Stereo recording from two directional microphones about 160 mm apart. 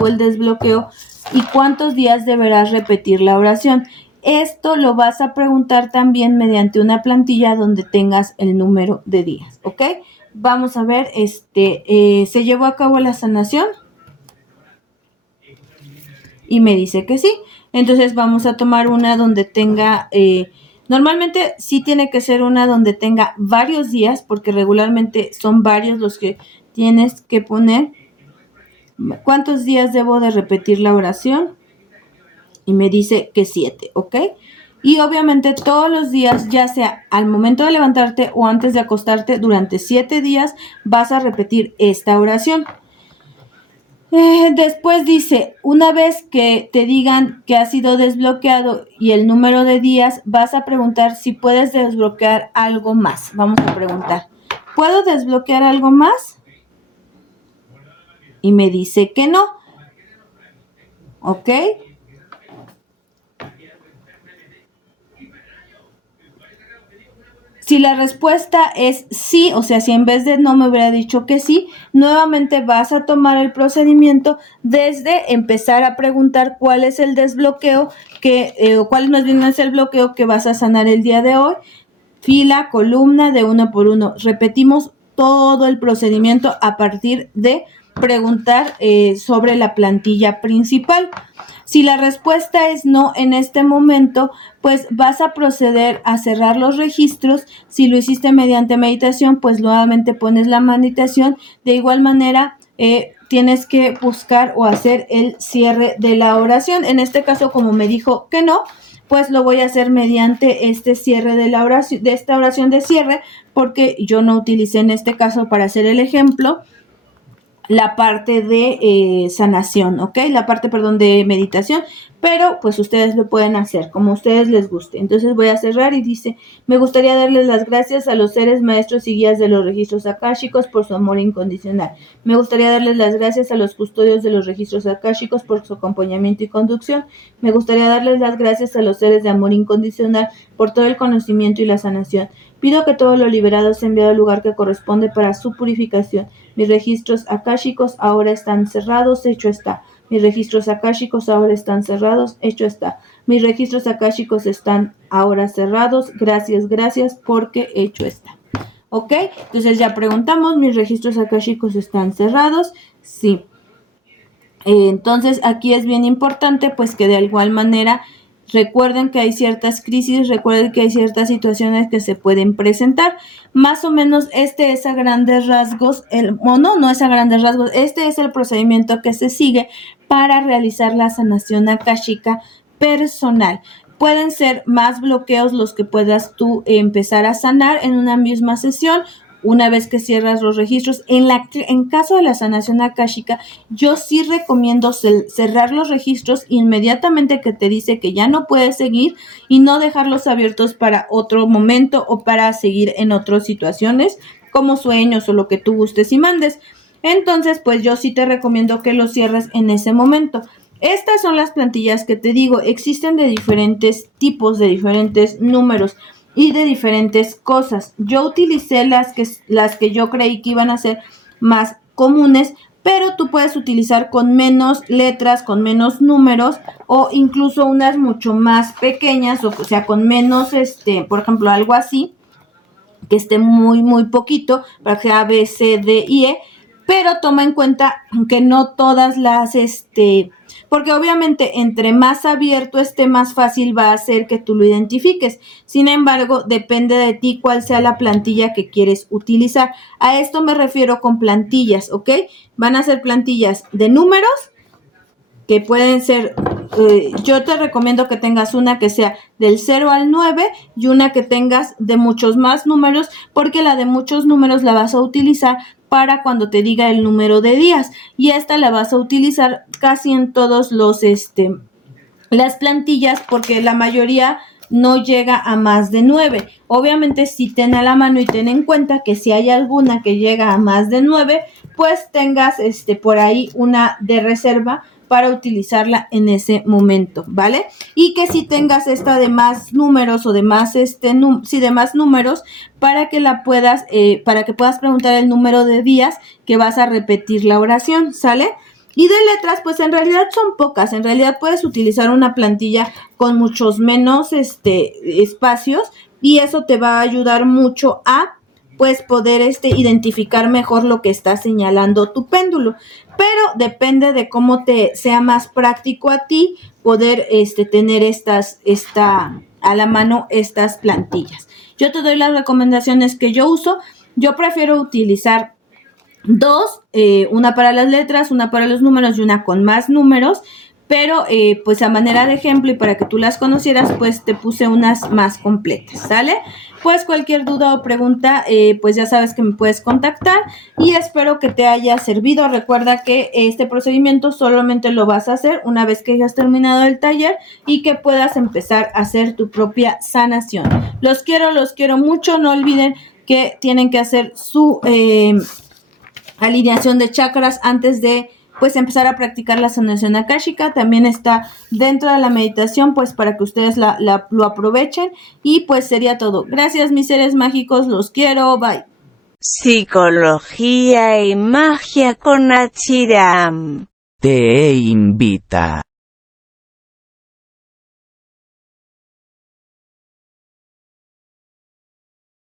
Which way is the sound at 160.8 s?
20° left (ahead or behind).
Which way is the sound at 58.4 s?
30° left (ahead or behind).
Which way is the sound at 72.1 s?
30° left (ahead or behind).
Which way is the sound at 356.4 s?
30° left (ahead or behind).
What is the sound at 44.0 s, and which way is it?
Speech, 30° left (ahead or behind).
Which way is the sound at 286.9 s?
30° left (ahead or behind).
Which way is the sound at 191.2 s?
35° left (ahead or behind).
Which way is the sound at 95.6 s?
30° left (ahead or behind).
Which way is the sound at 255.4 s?
30° left (ahead or behind).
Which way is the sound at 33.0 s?
30° left (ahead or behind).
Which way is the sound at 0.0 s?
25° left (ahead or behind).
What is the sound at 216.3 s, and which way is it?
Speech, 20° left (ahead or behind).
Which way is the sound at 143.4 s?
25° left (ahead or behind).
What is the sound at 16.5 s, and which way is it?
Speech, 35° left (ahead or behind).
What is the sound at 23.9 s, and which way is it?
Speech, 35° left (ahead or behind).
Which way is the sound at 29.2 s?
25° left (ahead or behind).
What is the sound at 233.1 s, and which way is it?
Speech, 30° left (ahead or behind).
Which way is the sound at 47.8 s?
35° left (ahead or behind).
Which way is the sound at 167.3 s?
35° left (ahead or behind).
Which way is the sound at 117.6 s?
35° left (ahead or behind).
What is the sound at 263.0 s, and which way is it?
Speech, 30° left (ahead or behind).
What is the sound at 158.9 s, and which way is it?
Speech, 35° left (ahead or behind).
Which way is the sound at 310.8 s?
30° left (ahead or behind).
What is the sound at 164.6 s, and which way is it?
Speech, 25° left (ahead or behind).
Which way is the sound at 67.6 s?
35° left (ahead or behind).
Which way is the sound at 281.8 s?
35° left (ahead or behind).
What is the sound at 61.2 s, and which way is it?
Speech, 30° left (ahead or behind).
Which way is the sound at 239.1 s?
35° left (ahead or behind).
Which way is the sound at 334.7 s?
40° left (ahead or behind).